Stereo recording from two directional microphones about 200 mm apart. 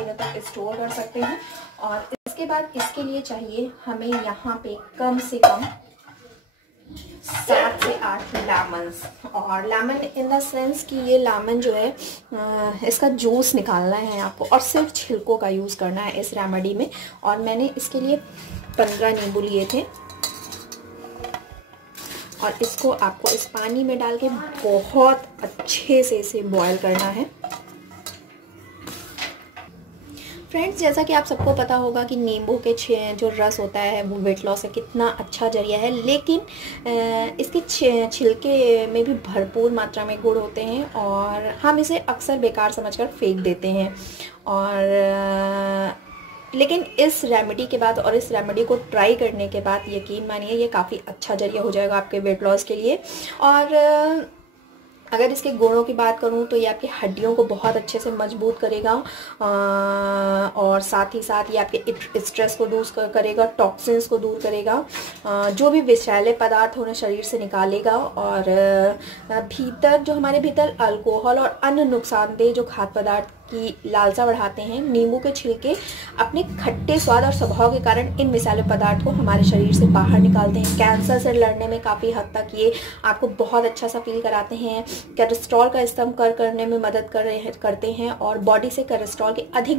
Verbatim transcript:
तक स्टोर कर सकते हैं। और इसके बाद इसके लिए चाहिए हमें यहाँ पे कम से कम सात से आठ लेमन्स। और लेमन इन द सेंस कि ये लेमन जो है इसका जूस निकालना है आपको और सिर्फ छिलकों का यूज़ करना है इस रेमेडी में। और मैंने इसके लिए पंद्रह नींबू लिए थे और इसको आपको इस पानी में डाल के बहुत अच्छे से इसे बॉयल करना है। फ्रेंड्स, जैसा कि आप सबको पता होगा कि नींबू के जो रस होता है वो वेट लॉस का कितना अच्छा जरिया है, लेकिन इसके छिलके में भी भरपूर मात्रा में गुण होते हैं और हम इसे अक्सर बेकार समझकर फेंक देते हैं। और लेकिन इस रेमेडी के बाद और इस रेमेडी को ट्राई करने के बाद यकीन मानिए ये काफ़ी अच्छा जरिया हो जाएगा आपके वेट लॉस के लिए। और अगर इसके गुणों की बात करूं तो ये आपकी हड्डियों को बहुत अच्छे से मजबूत करेगा और साथ ही साथ ये आपके स्ट्रेस को दूर करेगा, टॉक्सिन्स को दूर करेगा, जो भी विषैले पदार्थ उन्हें शरीर से निकालेगा। और भीतर जो हमारे भीतर अल्कोहल और अन्य नुकसानदेह जो खाद्य पदार्थ की लालसा बढ़ाते हैं, नींबू के छिलके अपने खट्टे स्वाद और स्वभाव के कारण इन विषैले पदार्थ को हमारे शरीर से बाहर निकालते हैं। कैंसर से लड़ने में काफ़ी हद तक ये आपको बहुत अच्छा सा फील कराते हैं। कोलेस्ट्रॉल का स्तर कम करने में मदद कर रहे हैं करते हैं और बॉडी से कोलेस्ट्रॉल के अधिक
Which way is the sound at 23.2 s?
45° right (ahead or behind).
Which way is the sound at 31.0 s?
35° right (ahead or behind).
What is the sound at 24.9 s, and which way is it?
Speech, 60° right (ahead or behind).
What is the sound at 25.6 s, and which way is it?
Cutlery, 45° right (ahead or behind).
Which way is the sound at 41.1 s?
30° right (ahead or behind).